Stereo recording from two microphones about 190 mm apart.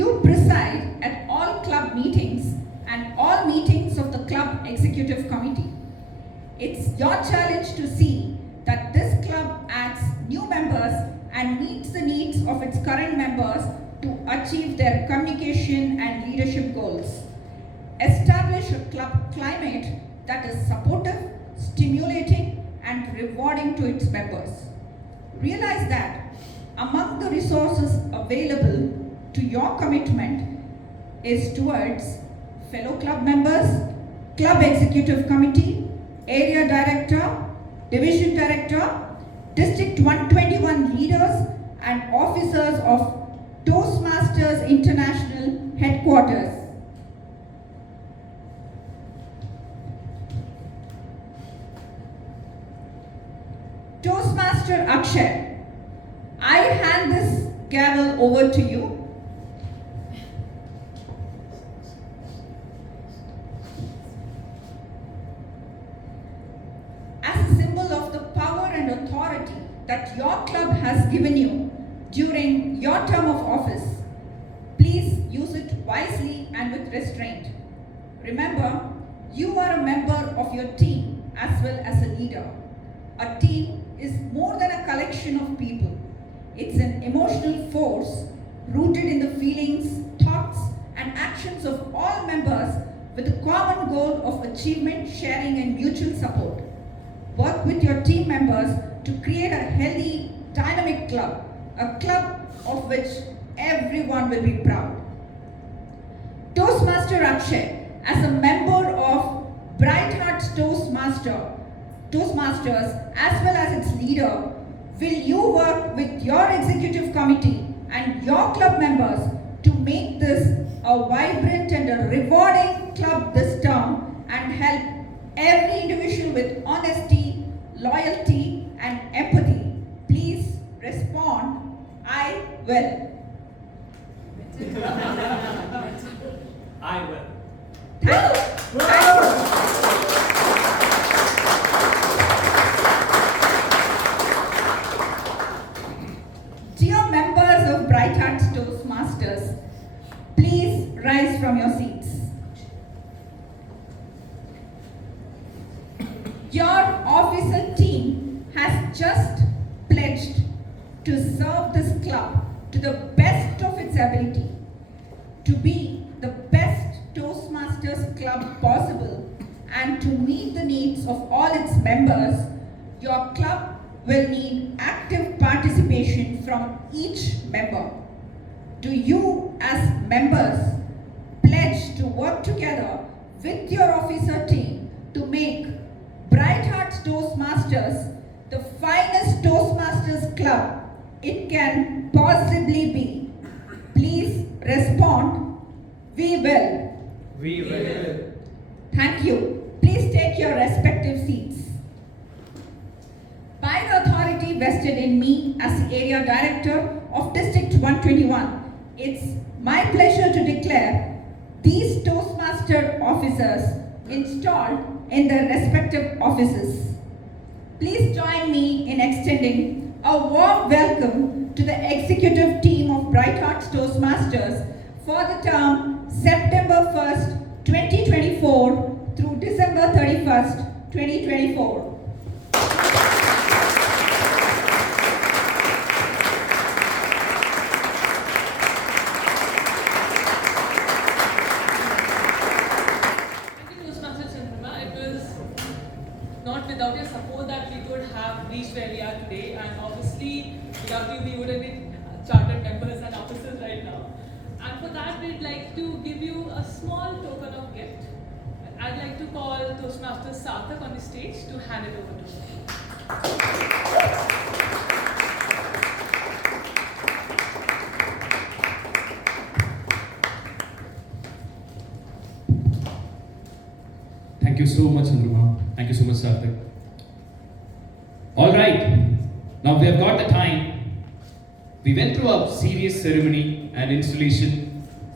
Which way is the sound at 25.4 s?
60° right (ahead or behind).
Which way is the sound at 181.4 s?
60° right (ahead or behind).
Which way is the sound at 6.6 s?
60° right (ahead or behind).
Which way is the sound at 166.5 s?
60° right (ahead or behind).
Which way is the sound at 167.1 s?
60° right (ahead or behind).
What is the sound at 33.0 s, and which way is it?
A woman's voice, 60° right (ahead or behind).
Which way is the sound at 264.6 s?
45° right (ahead or behind).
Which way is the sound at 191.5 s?
60° right (ahead or behind).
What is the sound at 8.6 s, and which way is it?
Music, 60° right (ahead or behind).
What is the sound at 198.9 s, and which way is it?
A woman's voice, 60° right (ahead or behind).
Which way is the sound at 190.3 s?
60° right (ahead or behind).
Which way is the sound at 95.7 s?
60° right (ahead or behind).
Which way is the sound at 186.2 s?
60° right (ahead or behind).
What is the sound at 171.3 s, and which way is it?
A woman's voice, 60° right (ahead or behind).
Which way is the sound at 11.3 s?
60° right (ahead or behind).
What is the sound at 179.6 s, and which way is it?
A woman's voice, 60° right (ahead or behind).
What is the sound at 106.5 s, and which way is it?
A man's voice, 60° right (ahead or behind).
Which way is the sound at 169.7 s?
60° right (ahead or behind).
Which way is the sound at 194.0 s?
60° right (ahead or behind).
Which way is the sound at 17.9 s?
60° right (ahead or behind).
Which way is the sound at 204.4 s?
60° right (ahead or behind).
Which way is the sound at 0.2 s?
60° right (ahead or behind).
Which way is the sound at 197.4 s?
65° right (ahead or behind).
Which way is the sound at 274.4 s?
60° right (ahead or behind).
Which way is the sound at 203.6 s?
60° right (ahead or behind).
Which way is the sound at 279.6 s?
60° right (ahead or behind).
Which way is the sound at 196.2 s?
60° right (ahead or behind).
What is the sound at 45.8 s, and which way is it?
A woman's voice, 60° right (ahead or behind).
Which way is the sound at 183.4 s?
60° right (ahead or behind).